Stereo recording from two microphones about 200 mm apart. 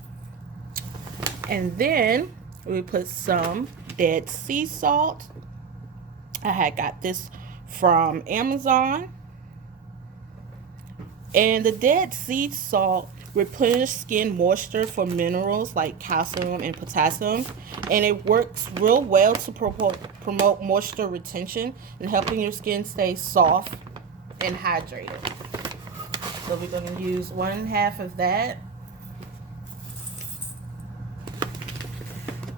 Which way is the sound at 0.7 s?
45° right (ahead or behind).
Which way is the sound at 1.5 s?
45° right (ahead or behind).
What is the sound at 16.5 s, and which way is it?
Speech, 45° right (ahead or behind).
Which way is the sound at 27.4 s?
50° right (ahead or behind).